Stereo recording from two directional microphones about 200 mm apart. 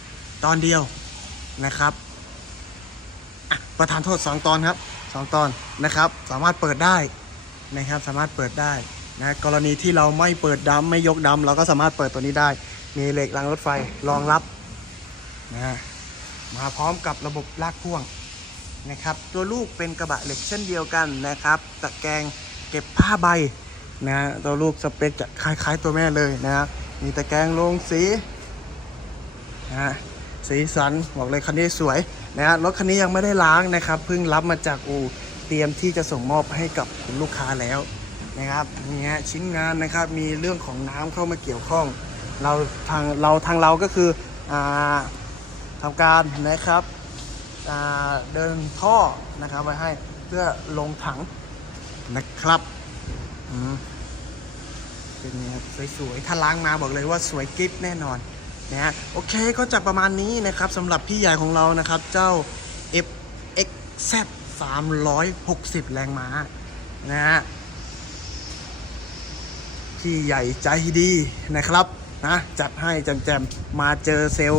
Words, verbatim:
ตอนเดียวนะครับประทานโทษสองตอนครับสองตอนนะครับสามารถเปิดได้นะครับสามารถเปิดได้นะกรณีที่เราไม่เปิดดัมไม่ยกดัมเราก็สามารถเปิดตัวนี้ได้มีเหล็กรางรถไฟรองรับนะมาพร้อมกับระบบลากพ่วงนะครับตัวลูกเป็นกระบะเหล็กเช่นเดียวกันนะครับตะแกรงเก็บผ้าใบนะตัวลูกสเปคจะคล้ายๆตัวแม่เลยนะมีตะแกรงลงสีนะสีสันบอกเลยคันนี้สวยนะรถคันนี้ยังไม่ได้ล้างนะครับเพิ่งรับมาจากอู่เตรียมที่จะส่งมอบให้กับคุณลูกค้าแล้วนะครับนี่ฮะชิ้นงานนะครับมีเรื่องของน้ำเข้ามาเกี่ยวข้องเราทางเราทางเราก็คืออ่าทำการนะครับอ่าเดินท่อนะครับไว้ให้เพื่อลงถังนะครับอืมเป็นไงครับสวยๆถ้าล้างมาบอกเลยว่าสวยกิ๊บแน่นอนนะฮะโอเคก็จะประมาณนี้นะครับสำหรับพี่ใหญ่ของเรานะครับเจ้า เอฟ เอ็กซ์ แซด สามร้อยหกสิบ แรงม้านะฮะพี่ใหญ่ใจดีนะครับนะจัดให้แจมๆมาเจอเซล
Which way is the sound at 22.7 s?
15° left (ahead or behind).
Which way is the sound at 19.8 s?
5° left (ahead or behind).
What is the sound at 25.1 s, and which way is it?
Speech, 15° left (ahead or behind).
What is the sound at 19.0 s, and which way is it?
A man's voice, 20° left (ahead or behind).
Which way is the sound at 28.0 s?
20° left (ahead or behind).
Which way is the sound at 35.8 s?
15° left (ahead or behind).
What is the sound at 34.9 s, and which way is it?
Speech, centre (ahead or behind).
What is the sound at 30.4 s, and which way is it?
A man's voice, 25° left (ahead or behind).